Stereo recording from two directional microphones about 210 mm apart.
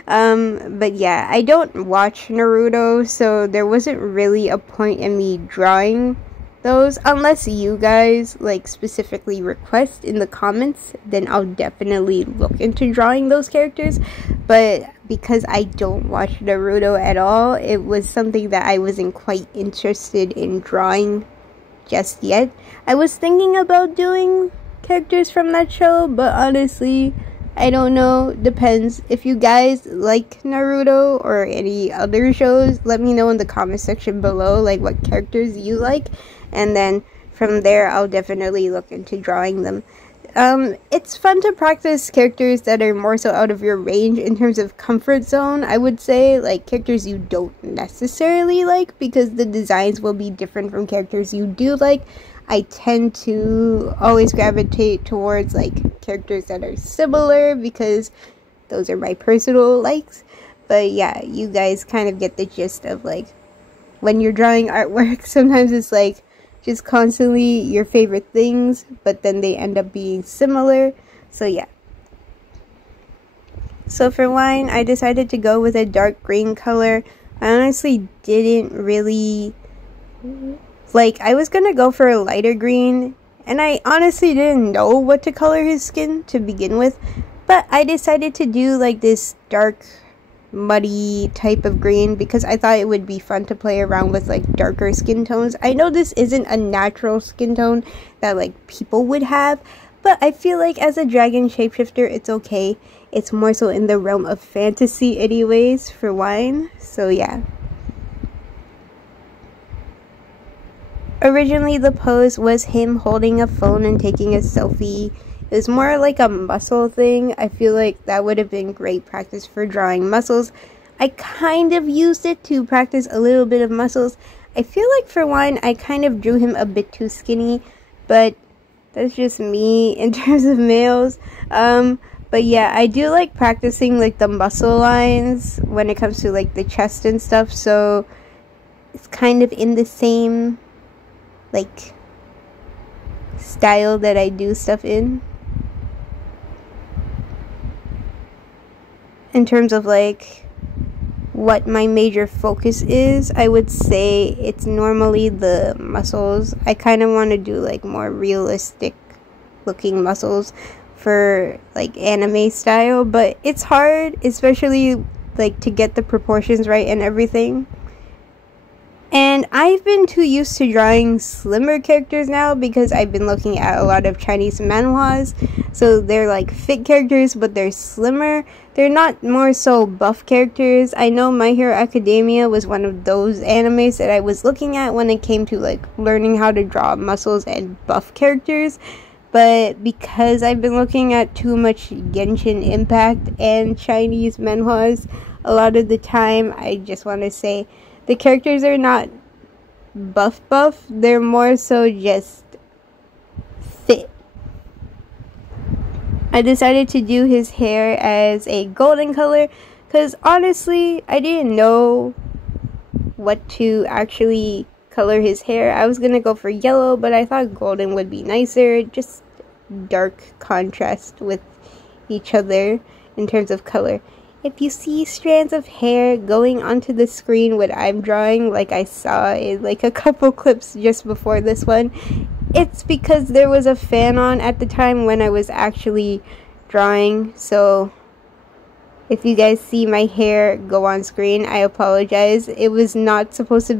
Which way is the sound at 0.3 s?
Centre (ahead or behind).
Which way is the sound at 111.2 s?
5° left (ahead or behind).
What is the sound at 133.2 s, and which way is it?
Speech, 5° left (ahead or behind).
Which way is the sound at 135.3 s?
10° right (ahead or behind).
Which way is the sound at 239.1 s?
5° left (ahead or behind).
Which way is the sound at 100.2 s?
Centre (ahead or behind).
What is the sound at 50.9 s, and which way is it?
Speech, 10° right (ahead or behind).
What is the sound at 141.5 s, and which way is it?
Speech, centre (ahead or behind).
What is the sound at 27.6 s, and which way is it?
Speech, 5° right (ahead or behind).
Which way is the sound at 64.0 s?
Centre (ahead or behind).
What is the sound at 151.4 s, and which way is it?
Speech, 5° left (ahead or behind).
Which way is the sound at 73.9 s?
5° left (ahead or behind).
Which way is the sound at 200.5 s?
Centre (ahead or behind).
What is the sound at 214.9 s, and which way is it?
Speech, 5° left (ahead or behind).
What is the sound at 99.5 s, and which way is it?
Speech, 15° right (ahead or behind).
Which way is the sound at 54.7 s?
Centre (ahead or behind).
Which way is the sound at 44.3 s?
Centre (ahead or behind).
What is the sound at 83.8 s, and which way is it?
A woman's voice, 10° right (ahead or behind).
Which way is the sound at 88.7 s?
Centre (ahead or behind).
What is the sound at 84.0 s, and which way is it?
Speech, centre (ahead or behind).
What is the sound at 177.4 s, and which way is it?
A woman's voice, centre (ahead or behind).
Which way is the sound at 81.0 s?
5° left (ahead or behind).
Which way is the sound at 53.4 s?
20° right (ahead or behind).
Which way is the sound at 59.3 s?
5° right (ahead or behind).